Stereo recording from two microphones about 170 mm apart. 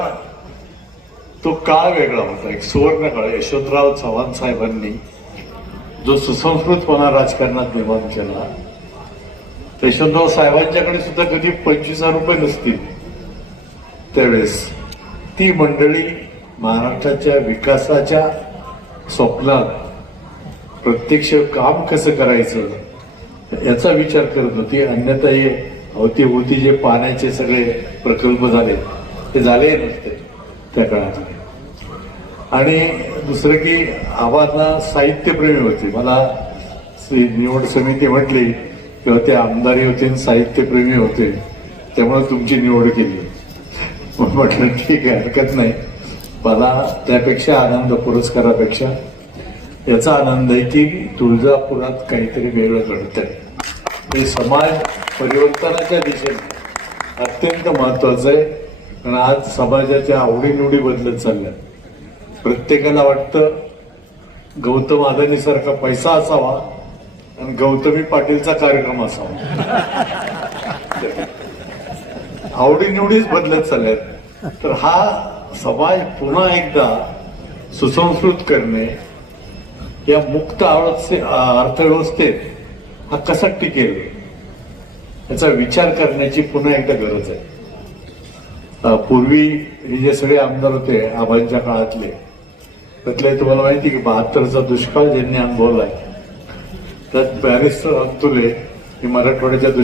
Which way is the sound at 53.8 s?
5° right (ahead or behind).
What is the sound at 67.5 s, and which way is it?
A man's voice, 20° left (ahead or behind).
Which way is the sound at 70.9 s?
15° right (ahead or behind).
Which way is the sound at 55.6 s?
20° left (ahead or behind).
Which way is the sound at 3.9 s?
15° left (ahead or behind).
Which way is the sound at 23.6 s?
20° left (ahead or behind).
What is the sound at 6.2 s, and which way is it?
A man's voice, 15° left (ahead or behind).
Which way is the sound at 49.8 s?
20° left (ahead or behind).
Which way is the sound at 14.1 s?
20° left (ahead or behind).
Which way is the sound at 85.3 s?
20° left (ahead or behind).